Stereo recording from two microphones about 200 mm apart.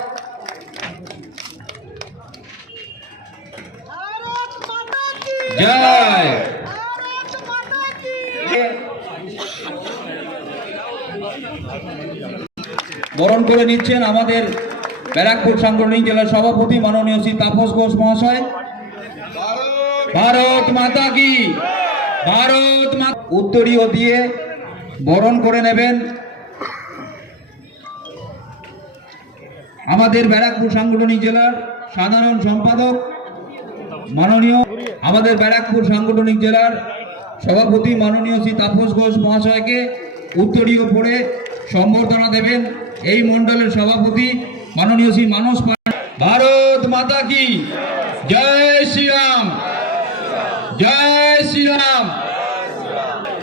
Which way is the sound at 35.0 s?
60° left (ahead or behind).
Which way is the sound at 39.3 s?
60° left (ahead or behind).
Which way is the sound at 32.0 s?
65° left (ahead or behind).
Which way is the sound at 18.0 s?
60° left (ahead or behind).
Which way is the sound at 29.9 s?
65° left (ahead or behind).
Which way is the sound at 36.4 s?
60° left (ahead or behind).